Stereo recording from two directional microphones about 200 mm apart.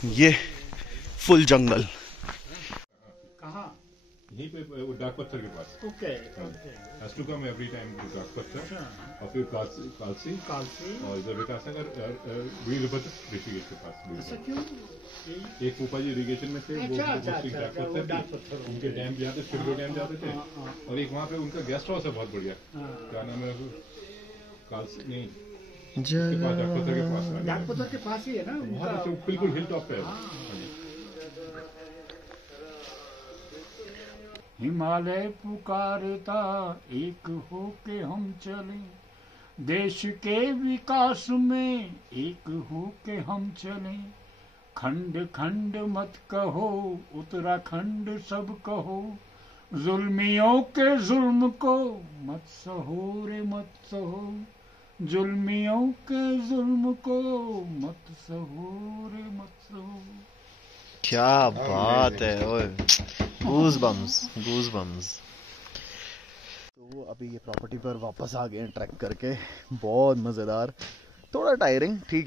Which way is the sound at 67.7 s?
20° right (ahead or behind).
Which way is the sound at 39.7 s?
20° right (ahead or behind).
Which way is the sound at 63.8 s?
15° left (ahead or behind).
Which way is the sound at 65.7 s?
5° right (ahead or behind).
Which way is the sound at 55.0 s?
20° right (ahead or behind).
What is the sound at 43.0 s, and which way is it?
Speech, 20° right (ahead or behind).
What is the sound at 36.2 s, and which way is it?
Speech, 20° right (ahead or behind).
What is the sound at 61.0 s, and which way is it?
Speech, 10° left (ahead or behind).